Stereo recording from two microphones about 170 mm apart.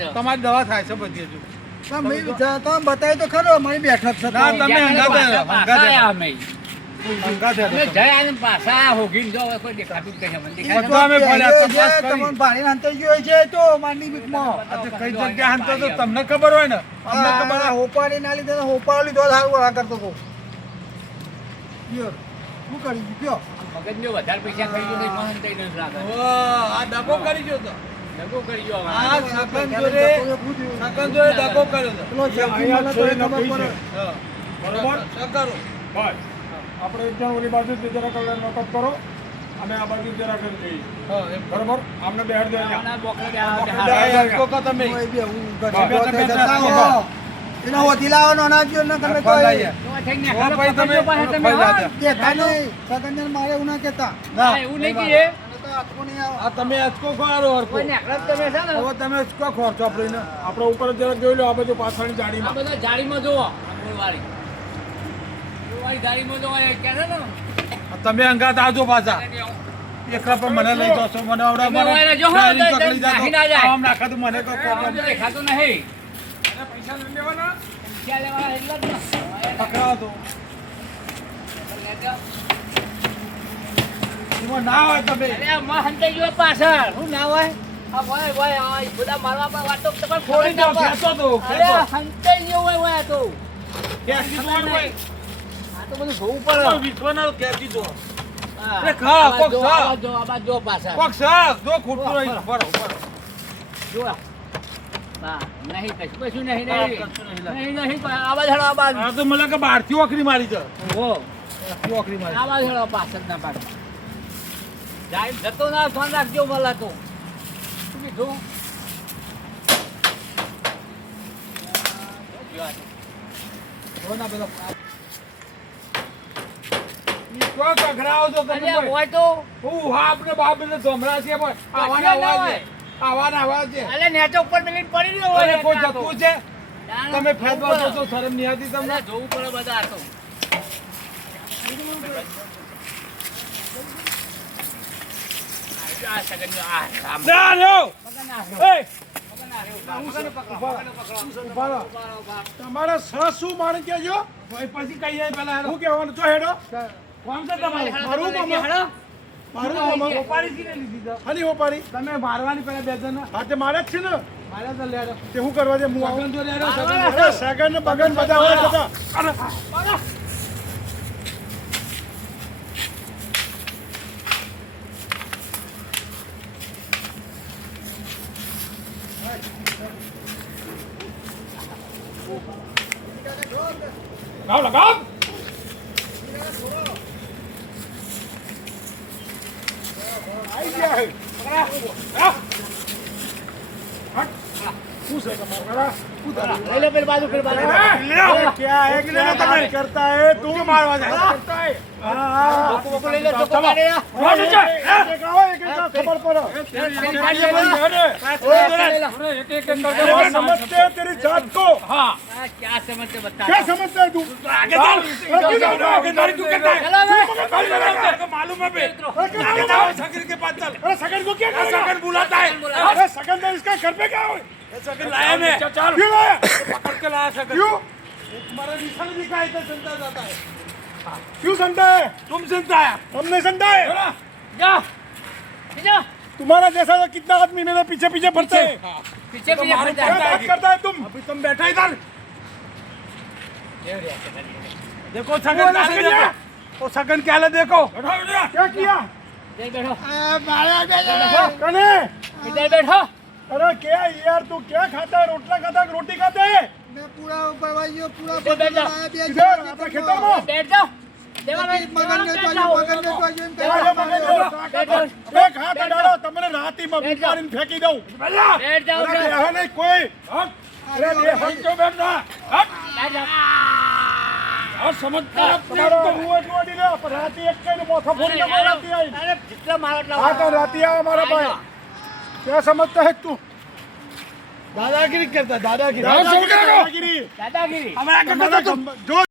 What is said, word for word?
તમારી દવા થાય છે બધી હજુ તમે તમે બતાવી તો ખરો મારી બેઠક છે ના તમે હંગા દે હંગા દે અમે જય આને પાછા હોગીન જો કોઈ દેખાતું કે મને દેખાય તો અમે પડ્યા તપાસ કરી તમને પાણી હાંતઈ ગયો છે તો માની બીકમાં આ તો કઈ જગ્યા હાંતો તો તમને ખબર હોય ને અમને ખબર આ હોપારી ના લીધે હોપાળી તો સારું આ કરતો તો યો શું કરી ગયો મગજનો વધારે પૈસા થઈ ગયો નહીં મહન થઈ ન લાગે ઓ આ ડબો કરી ગયો તો ડબો કરી ગયો આ સકન જોરે સકન જોરે ડબો કર્યો તો પેલો જલ્દી મને તો ખબર પડે હા બરોબર સકરો બસ આપણે એક જણ ઓલી બાજુ જરા કલર નોકઅપ કરો અને આ બાજુ જરા કરી દઈએ હા બરોબર આમને બેહાર દે આના બોકલે બેહાર કો કો તમે તમે બતાવો એનો હોતી લાવવાનો અનાજ્યો ન તમે કોઈ તો થઈને ખાલો ભાઈ તમે કે તને સગંદર મારે ઉના કેતા ના એવું નહીં કે આ તમે અચકો ખોરો હરકો કોઈ નેકળત તમે છે ને હવે તમે અચકો ખોરજો આપણે આપણો ઉપર જરા જોઈ લો આ બધું પાછળની જાડીમાં આ બધા જાડીમાં જોવો આપણી વાળી વાળી જાડીમાં જોવો કે છે ને તમે અંગાત આવજો પાછા એકલા પર મને લઈ દોસો મને આવડા મને જો આમ નાખા તો મને કોઈ પ્રોબ્લેમ દેખાતો નહીં પૈસા લેવાના પૈસા લેવાના એટલા જ પકડાવો તો એમાં ના હોય તમે અરે માં હંતાઈ ગયો પાછળ હું ના હોય આ ભાઈ ભાઈ આ બધા મારવા પર વાતો તમારે ફોડી નાખો ખેતો તો અરે હંતાઈ ગયો હોય હોય તો કેસી જોડ હોય આ તો બધું જોવું પડે વિશ્વના કેસી જો અરે ખા કોક સા જો આ બાજુ જો પાછળ કોક સા જો ખોટું રહી ઉપર ઉપર જો ના નહીં કશું કશું નહીં નહીં નહીં નહીં આવાજ હળો આવાજ આ તો મને કે બહારથી ઓકરી મારી છે ઓ ઓકરી મારી આવાજ હળો પાછળ ના પાડ જાય જતો ના ફોન રાખજો ભલા તો તમે જો કોના પેલો ઈ કો કગરાઓ તો તમે હોય તો હું હા આપણે બાપ ને ધમરા છે પણ આવાના અવાજ આવાના અવાજ છે અલે નેચો ઉપર મિનિટ પડી રહ્યો હોય કોઈ જતું છે તમે ફેદવા દો તો શરમ નહીં આવતી તમને જોવું પડે બધા તો આ સગન આ ના લો એ તમારા સ શું માણ કેજો પછી કઈ જાય પેલા હું કહેવાનું તો હેડો કોણ છે તમારે મારું મામા મારું મામા હોપારી થી લીધી છે ખાલી હોપારી તમે મારવાની પહેલા બે જણ હાથે મારે જ છે ને મારે તો લેડો તે હું કરવા દે હું આગળ જો લેડો સગન સગન બગન બધા હોય બધા અરે અરે ગાવ લગાવ આઈ ગયા હે આ હટ શું છે તમારા ઉધર લે પેલ બાજુ પેલ બાજુ લે क्या है कि नहीं તમે કરતા है तू मारवा जा करता है हां को ले ले तो मारे बोल जा देखाओ एक एक खबर पर अरे एक एक करके समझते हैं तेरी जात को हां क्या समझते बता क्या समझता है तू आगे चल आगे चल तू करता है मालूम है बे आगे जाओ सगर के पास चल अरे सगर को क्या सगर बुलाता है अरे सगर ने इसका घर पे क्या हुआ सगर लाया मैं चल क्यों लाया पकड़ के लाया सगर क्यों तुम्हारा निशान दिखाई तो सुनता जाता है क्यों सुनता है तुम सुनता है हम नहीं सुनता है जा जा तुम्हारा जैसा कितना आदमी मेरे पीछे पीछे भरते हैं पीछे पीछे भरता है बात करता है तुम अभी तुम बैठा इधर देखो सगन क्या वो सगन क्या ले देखो क्या किया इधर बैठो बैठो कने इधर बैठो अरे क्या यार तू क्या खाता है रोटला खाता है रोटी खाता है मैं पूरा ऊपर भाइयों पूरा बैठ जा इधर अपने खेतों में बैठ जा देवाला मगन ने तो मगन ने तो देवाला मगन बैठ जा एक हाथ डालो तुमने राती में मारीन फेंकी दो बैठ जाओ यहां नहीं कोई अरे ये हम क्यों बैठना हट बैठ जा और समझता तुम्हारा मुंह એટલો દી લે પર રાતી એક કઈને મોથા ફોડી દો રાતી આવી અરે જેટલા મારટલા આ તો રાતી આ हमारा भाई क्या समझता है तू दादागिरी करता दादागिरी दादागिरी दादागिरी हमारा करता जो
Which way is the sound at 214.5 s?
15° right (ahead or behind).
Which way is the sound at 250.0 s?
45° left (ahead or behind).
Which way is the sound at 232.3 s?
15° right (ahead or behind).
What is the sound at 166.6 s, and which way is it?
Speech, 20° left (ahead or behind).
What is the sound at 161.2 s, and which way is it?
A man's voice, 5° right (ahead or behind).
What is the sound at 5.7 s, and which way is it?
Speech, 40° left (ahead or behind).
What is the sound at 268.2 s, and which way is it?
A man's voice, 25° right (ahead or behind).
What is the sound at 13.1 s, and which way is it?
Speech, 35° left (ahead or behind).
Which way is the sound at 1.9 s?
Centre (ahead or behind).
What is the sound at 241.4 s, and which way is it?
Speech, centre (ahead or behind).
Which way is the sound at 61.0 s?
15° left (ahead or behind).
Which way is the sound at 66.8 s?
15° right (ahead or behind).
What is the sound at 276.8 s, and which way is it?
A man's voice, centre (ahead or behind).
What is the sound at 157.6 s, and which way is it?
Speech, 10° left (ahead or behind).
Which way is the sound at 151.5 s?
20° left (ahead or behind).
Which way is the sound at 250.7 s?
20° left (ahead or behind).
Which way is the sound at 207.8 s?
5° left (ahead or behind).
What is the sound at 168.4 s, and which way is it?
Speech, 30° left (ahead or behind).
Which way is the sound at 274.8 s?
40° right (ahead or behind).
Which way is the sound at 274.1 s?
10° left (ahead or behind).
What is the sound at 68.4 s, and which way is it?
A man's voice, 20° left (ahead or behind).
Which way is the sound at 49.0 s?
15° right (ahead or behind).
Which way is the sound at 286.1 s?
70° right (ahead or behind).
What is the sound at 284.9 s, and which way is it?
A man's voice, 45° right (ahead or behind).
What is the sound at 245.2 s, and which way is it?
Speech, 10° right (ahead or behind).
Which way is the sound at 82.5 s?
35° right (ahead or behind).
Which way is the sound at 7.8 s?
55° left (ahead or behind).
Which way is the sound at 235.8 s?
45° left (ahead or behind).